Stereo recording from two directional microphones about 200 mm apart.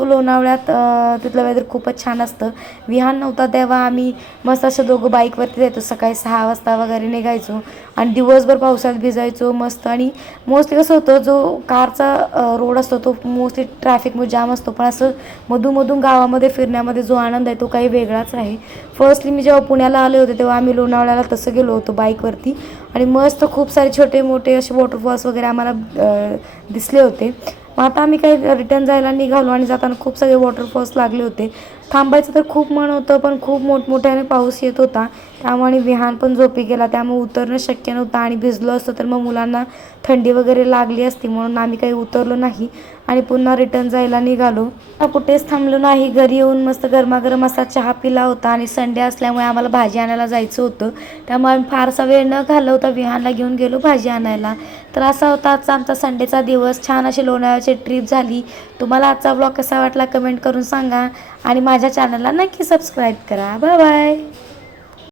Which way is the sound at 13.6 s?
10° right (ahead or behind).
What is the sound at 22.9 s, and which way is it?
Speech, centre (ahead or behind).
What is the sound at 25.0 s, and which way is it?
A woman's voice, 15° right (ahead or behind).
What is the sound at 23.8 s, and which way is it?
Speech, centre (ahead or behind).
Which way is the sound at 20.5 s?
5° right (ahead or behind).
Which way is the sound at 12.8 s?
Centre (ahead or behind).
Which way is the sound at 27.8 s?
10° right (ahead or behind).